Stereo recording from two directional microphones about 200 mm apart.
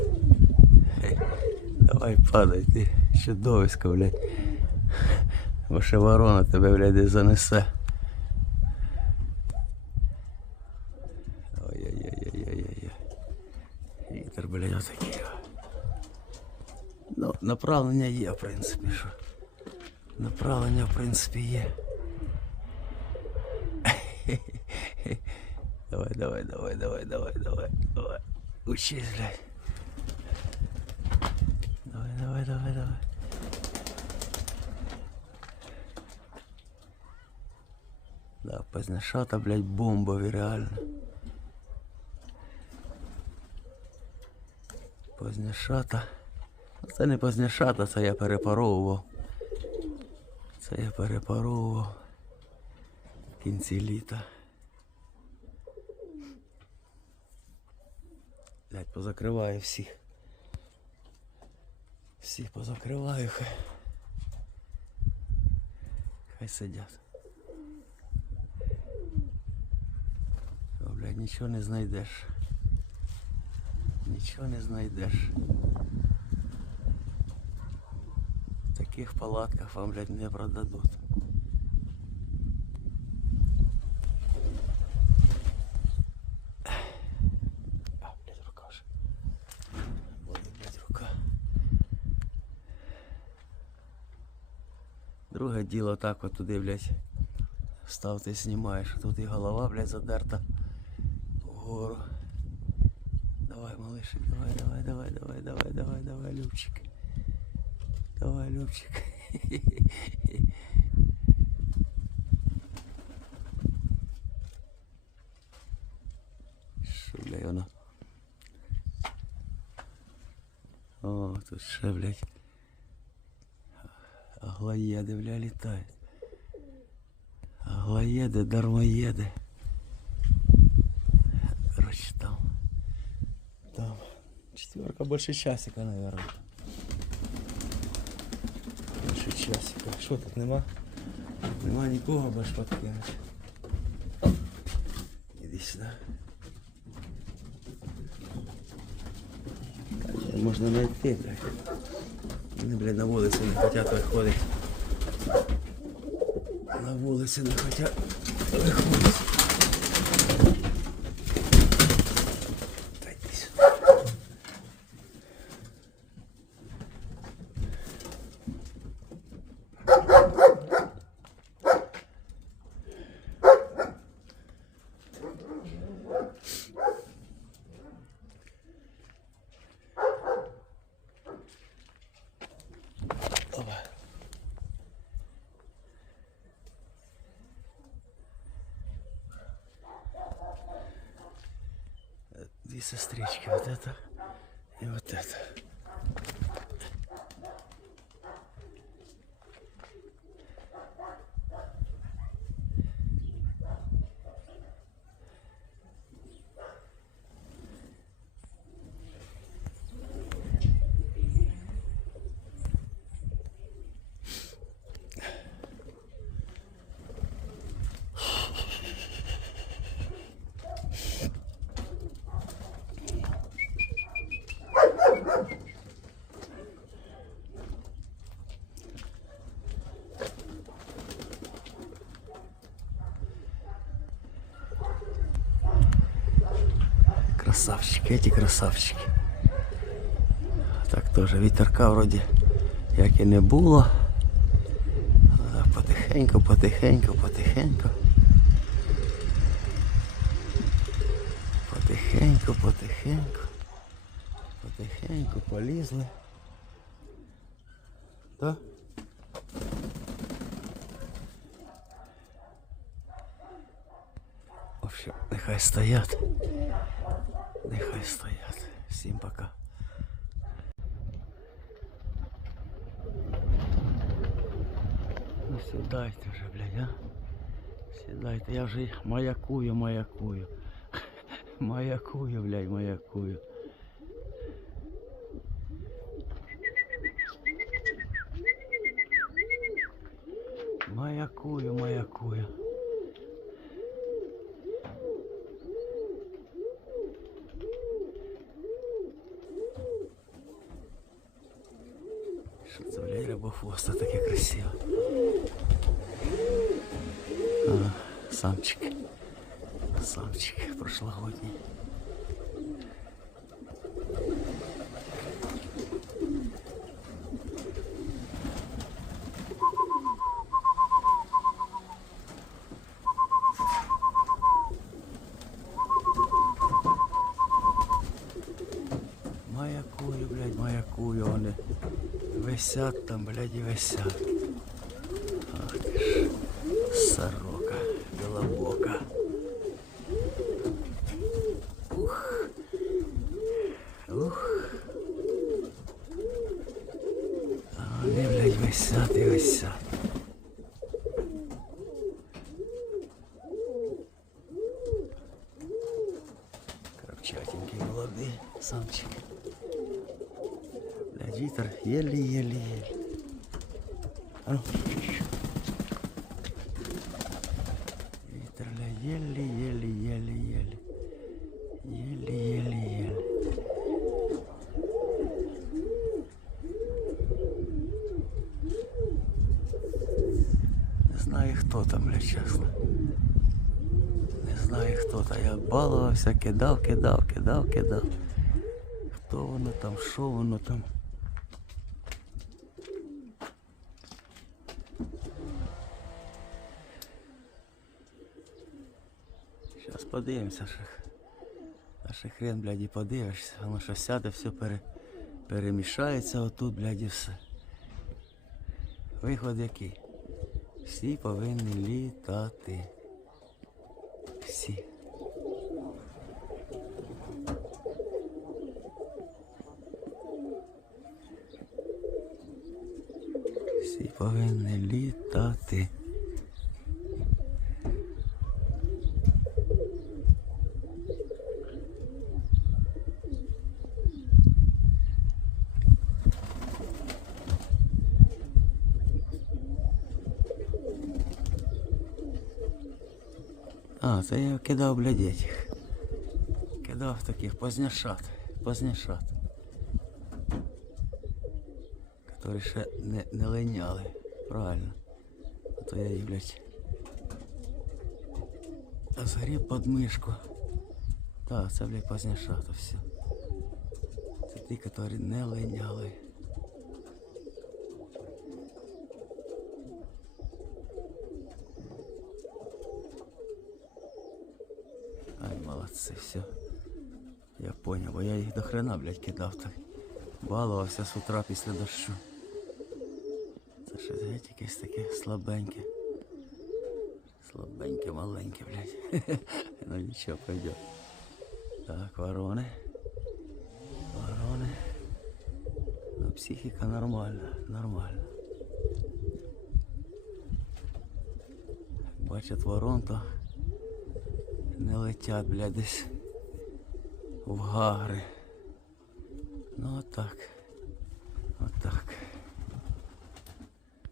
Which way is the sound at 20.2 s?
15° left (ahead or behind).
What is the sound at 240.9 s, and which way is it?
Speech, 10° left (ahead or behind).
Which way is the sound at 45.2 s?
10° left (ahead or behind).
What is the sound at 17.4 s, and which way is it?
Speech, 20° left (ahead or behind).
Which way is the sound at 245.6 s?
15° left (ahead or behind).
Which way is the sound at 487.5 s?
15° left (ahead or behind).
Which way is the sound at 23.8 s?
10° left (ahead or behind).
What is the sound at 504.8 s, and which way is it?
Speech, 20° left (ahead or behind).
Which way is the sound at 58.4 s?
10° left (ahead or behind).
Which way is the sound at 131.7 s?
10° left (ahead or behind).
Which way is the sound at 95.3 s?
5° left (ahead or behind).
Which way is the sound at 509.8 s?
15° left (ahead or behind).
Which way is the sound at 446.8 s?
10° left (ahead or behind).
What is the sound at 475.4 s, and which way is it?
Pigeon, 15° left (ahead or behind).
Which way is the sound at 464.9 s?
20° left (ahead or behind).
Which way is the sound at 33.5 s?
15° right (ahead or behind).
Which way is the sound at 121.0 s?
5° left (ahead or behind).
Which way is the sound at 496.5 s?
10° left (ahead or behind).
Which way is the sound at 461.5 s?
15° left (ahead or behind).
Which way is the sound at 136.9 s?
50° left (ahead or behind).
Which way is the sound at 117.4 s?
15° left (ahead or behind).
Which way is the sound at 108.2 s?
10° left (ahead or behind).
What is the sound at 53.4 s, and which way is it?
Speech, 5° left (ahead or behind).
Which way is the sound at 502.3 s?
15° left (ahead or behind).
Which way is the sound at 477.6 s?
15° left (ahead or behind).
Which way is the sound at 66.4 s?
5° left (ahead or behind).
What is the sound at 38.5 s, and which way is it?
Speech, 5° left (ahead or behind).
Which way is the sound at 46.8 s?
5° left (ahead or behind).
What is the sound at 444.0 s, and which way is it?
Speech, 20° left (ahead or behind).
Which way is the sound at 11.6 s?
10° left (ahead or behind).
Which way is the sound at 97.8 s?
15° left (ahead or behind).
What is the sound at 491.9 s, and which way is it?
Speech, 10° left (ahead or behind).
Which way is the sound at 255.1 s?
25° left (ahead or behind).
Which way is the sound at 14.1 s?
5° left (ahead or behind).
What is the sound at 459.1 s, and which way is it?
Speech, 20° left (ahead or behind).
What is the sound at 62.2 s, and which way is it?
Speech, 30° left (ahead or behind).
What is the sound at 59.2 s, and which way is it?
Speech, 20° left (ahead or behind).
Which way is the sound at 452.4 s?
10° left (ahead or behind).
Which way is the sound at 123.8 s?
15° left (ahead or behind).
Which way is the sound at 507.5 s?
20° left (ahead or behind).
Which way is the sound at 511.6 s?
10° left (ahead or behind).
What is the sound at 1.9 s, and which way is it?
Speech, 10° left (ahead or behind).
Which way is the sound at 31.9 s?
5° left (ahead or behind).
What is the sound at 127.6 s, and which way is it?
Speech, 10° left (ahead or behind).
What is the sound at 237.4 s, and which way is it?
Speech, 15° left (ahead or behind).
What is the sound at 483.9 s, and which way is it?
Speech, 15° left (ahead or behind).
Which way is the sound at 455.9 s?
20° left (ahead or behind).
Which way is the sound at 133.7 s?
25° left (ahead or behind).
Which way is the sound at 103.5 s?
10° left (ahead or behind).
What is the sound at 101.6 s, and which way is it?
Speech, 10° left (ahead or behind).